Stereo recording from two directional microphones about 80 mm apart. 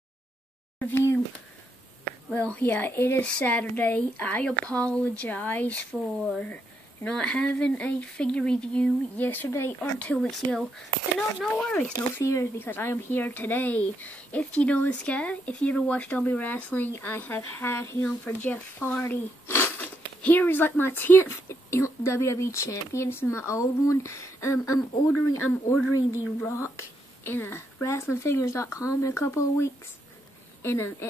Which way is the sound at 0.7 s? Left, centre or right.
Left.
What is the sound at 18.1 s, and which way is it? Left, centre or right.
Speech, centre.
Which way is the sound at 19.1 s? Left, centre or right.
Left.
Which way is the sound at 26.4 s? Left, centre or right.
Left.